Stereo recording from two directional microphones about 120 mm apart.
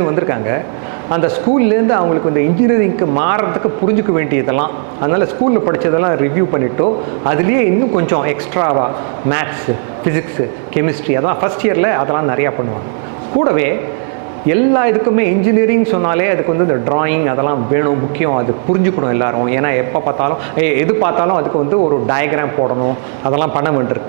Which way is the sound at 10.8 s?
20° right (ahead or behind).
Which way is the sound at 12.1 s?
20° right (ahead or behind).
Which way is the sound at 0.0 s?
20° right (ahead or behind).